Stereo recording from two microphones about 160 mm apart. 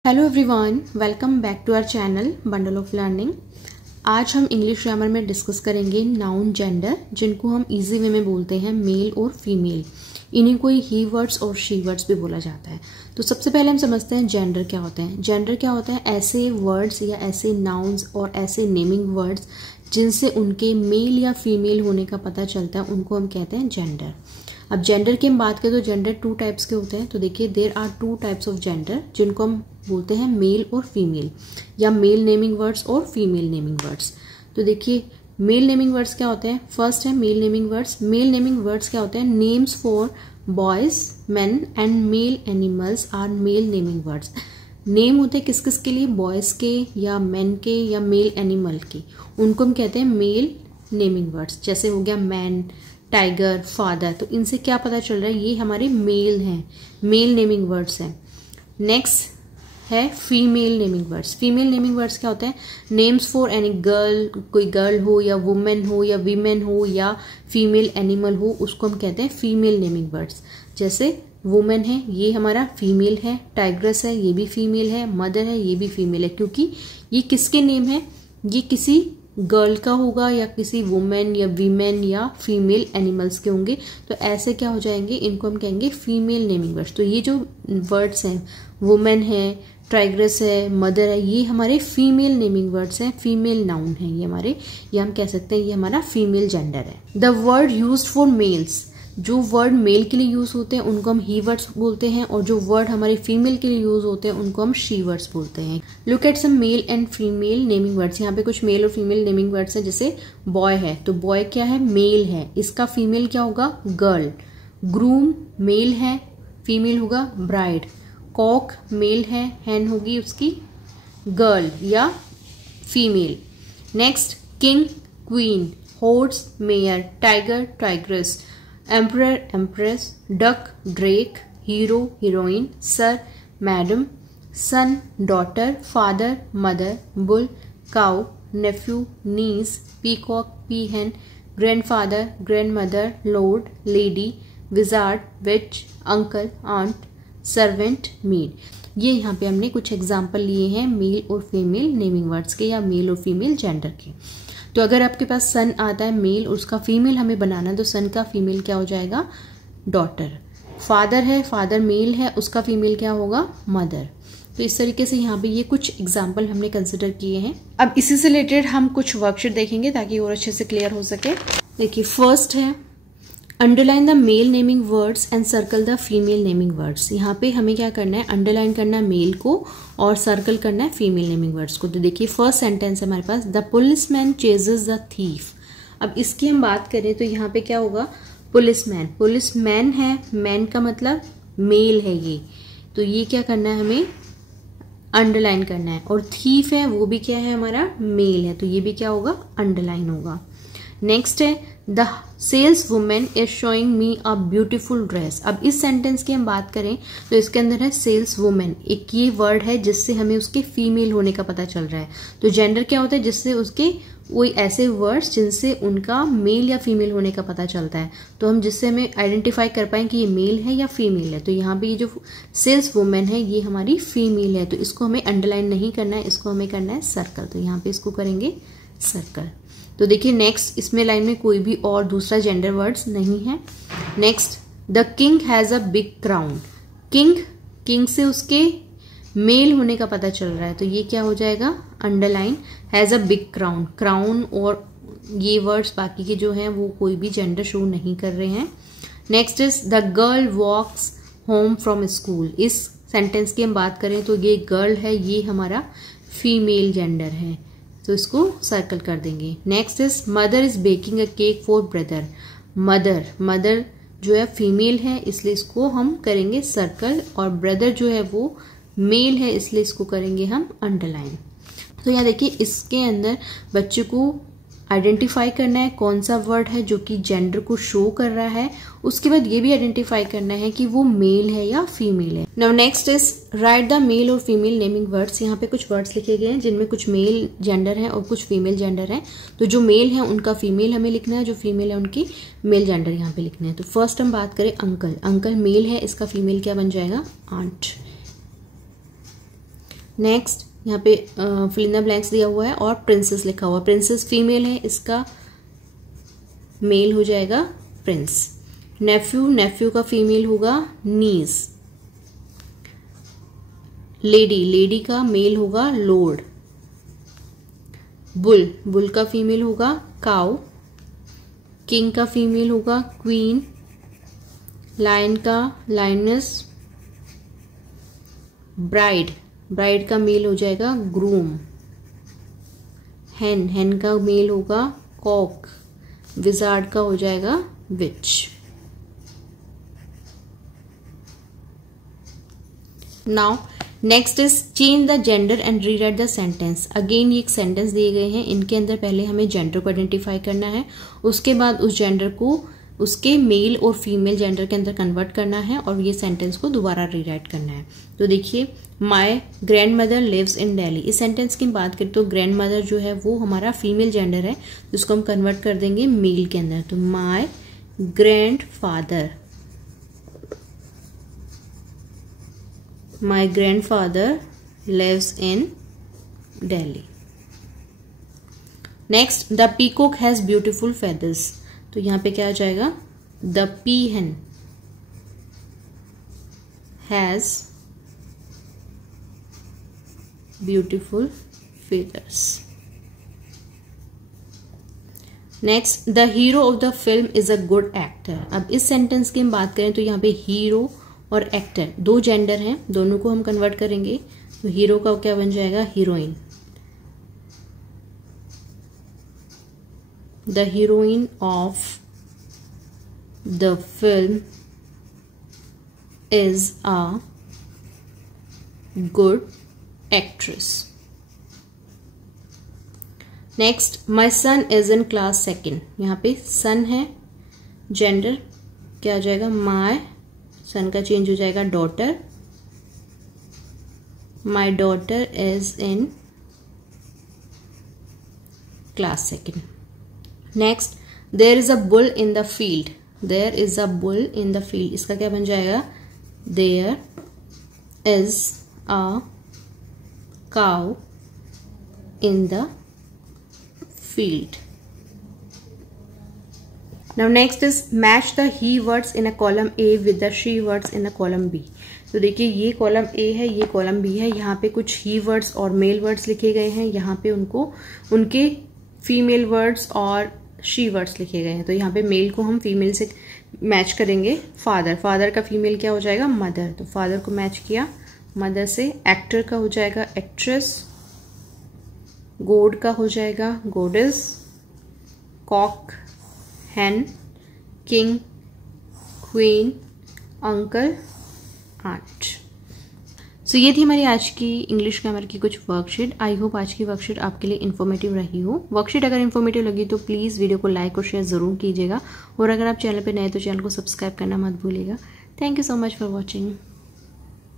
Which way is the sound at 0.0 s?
30° right (ahead or behind).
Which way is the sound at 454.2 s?
30° right (ahead or behind).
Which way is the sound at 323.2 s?
35° right (ahead or behind).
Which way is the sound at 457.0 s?
15° right (ahead or behind).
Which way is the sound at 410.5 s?
40° right (ahead or behind).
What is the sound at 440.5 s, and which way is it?
A woman's voice, 30° right (ahead or behind).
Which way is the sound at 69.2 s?
25° right (ahead or behind).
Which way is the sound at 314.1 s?
35° right (ahead or behind).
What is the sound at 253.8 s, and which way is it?
Speech, 25° right (ahead or behind).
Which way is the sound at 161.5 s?
25° right (ahead or behind).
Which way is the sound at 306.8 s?
40° right (ahead or behind).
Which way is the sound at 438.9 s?
35° right (ahead or behind).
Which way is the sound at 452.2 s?
35° right (ahead or behind).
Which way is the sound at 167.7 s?
Centre (ahead or behind).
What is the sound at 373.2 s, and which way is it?
A woman's voice, 45° right (ahead or behind).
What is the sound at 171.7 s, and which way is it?
A woman's voice, 35° right (ahead or behind).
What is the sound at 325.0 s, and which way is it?
A woman's voice, 35° right (ahead or behind).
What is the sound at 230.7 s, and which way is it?
A woman's voice, 25° right (ahead or behind).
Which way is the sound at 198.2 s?
20° right (ahead or behind).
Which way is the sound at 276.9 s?
20° right (ahead or behind).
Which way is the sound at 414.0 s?
40° right (ahead or behind).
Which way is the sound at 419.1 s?
40° right (ahead or behind).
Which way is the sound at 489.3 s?
10° right (ahead or behind).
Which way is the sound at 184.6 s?
40° right (ahead or behind).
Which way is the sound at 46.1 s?
30° right (ahead or behind).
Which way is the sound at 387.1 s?
40° right (ahead or behind).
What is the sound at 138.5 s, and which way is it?
A woman's voice, 25° right (ahead or behind).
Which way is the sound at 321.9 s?
35° right (ahead or behind).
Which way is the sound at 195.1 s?
25° right (ahead or behind).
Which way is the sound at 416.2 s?
40° right (ahead or behind).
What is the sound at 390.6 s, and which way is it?
A woman's voice, 40° right (ahead or behind).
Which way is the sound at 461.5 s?
15° right (ahead or behind).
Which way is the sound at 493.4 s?
10° right (ahead or behind).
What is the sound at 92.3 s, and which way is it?
A woman's voice, 25° right (ahead or behind).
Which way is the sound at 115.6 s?
25° right (ahead or behind).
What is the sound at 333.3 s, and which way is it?
A woman's voice, 30° right (ahead or behind).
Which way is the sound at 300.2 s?
35° right (ahead or behind).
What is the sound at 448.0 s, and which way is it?
A woman's voice, 35° right (ahead or behind).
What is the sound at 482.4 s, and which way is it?
Speech, 10° right (ahead or behind).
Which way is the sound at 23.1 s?
25° right (ahead or behind).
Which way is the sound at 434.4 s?
35° right (ahead or behind).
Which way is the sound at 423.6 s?
30° right (ahead or behind).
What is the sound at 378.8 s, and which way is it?
A woman's voice, 40° right (ahead or behind).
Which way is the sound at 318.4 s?
35° right (ahead or behind).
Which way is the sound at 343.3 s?
30° right (ahead or behind).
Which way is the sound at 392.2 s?
45° right (ahead or behind).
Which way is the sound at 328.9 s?
35° right (ahead or behind).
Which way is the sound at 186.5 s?
25° right (ahead or behind).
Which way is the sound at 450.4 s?
35° right (ahead or behind).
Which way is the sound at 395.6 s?
40° right (ahead or behind).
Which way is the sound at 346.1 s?
35° right (ahead or behind).